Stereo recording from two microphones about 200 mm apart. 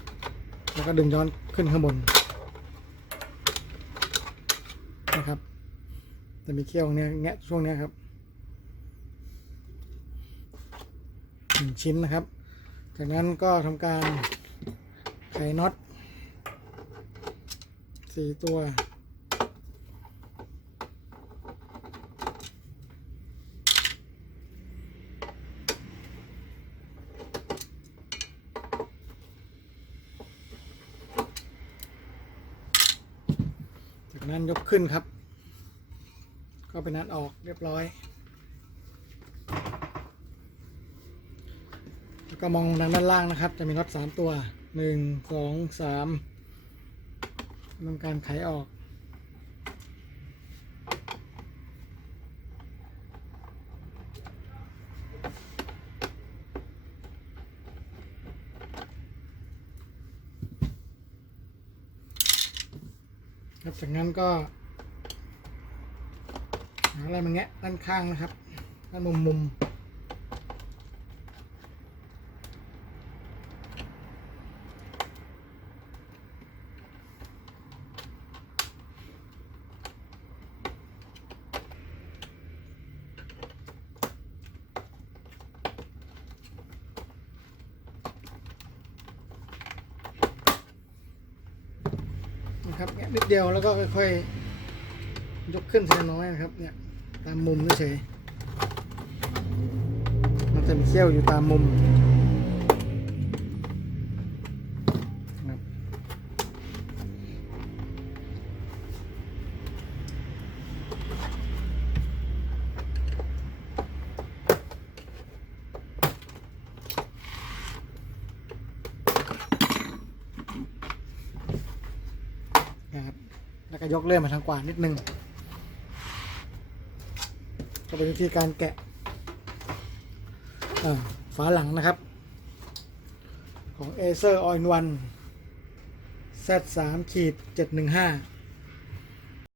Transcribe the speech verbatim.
แล้วก็ดึงย้อนขึ้นข้างบนนะครับจะมีเขี้ยวเนี่ยแงะช่วงนี้ครับหนึ่งชิ้นนะครับจากนั้นก็ทำการไขน็อตสี่ตัวจากนั้นยกขึ้นครับก็เป็นนัดออกเรียบร้อยแล้วก็มองทางด้านล่างนะครับจะมีน็อตสามตัวหนึ่งสองสามทำการไขออกครับจากนั้นก็หาอะไรมาแงะด้านข้างนะครับด้านมุมมุมนะครับแงะนิดเดียวแล้วก็ค่อยๆยกขึ้นทีละน้อยนะครับเนี่ยตามมุมเฉยมันจะมีเขี้ยวอยู่ตามมุมนะครับแล้วก็ยกเลื่อนมาทางขวานิดนึงก็เป็นวิธีการแกะฝาหลังนะครับของ Acer All in One แซด สาม เจ็ดหนึ่งห้า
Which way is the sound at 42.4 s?
35° left (ahead or behind).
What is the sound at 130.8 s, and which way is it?
Speech, 30° left (ahead or behind).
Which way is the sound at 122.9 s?
35° left (ahead or behind).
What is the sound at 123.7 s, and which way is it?
A man's voice, 25° left (ahead or behind).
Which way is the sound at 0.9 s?
30° left (ahead or behind).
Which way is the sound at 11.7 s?
30° left (ahead or behind).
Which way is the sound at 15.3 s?
35° left (ahead or behind).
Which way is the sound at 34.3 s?
35° left (ahead or behind).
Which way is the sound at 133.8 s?
35° left (ahead or behind).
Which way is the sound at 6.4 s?
35° left (ahead or behind).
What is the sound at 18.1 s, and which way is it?
Speech, 35° left (ahead or behind).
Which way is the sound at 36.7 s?
30° left (ahead or behind).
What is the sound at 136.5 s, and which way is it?
Speech, 40° left (ahead or behind).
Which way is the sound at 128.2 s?
30° left (ahead or behind).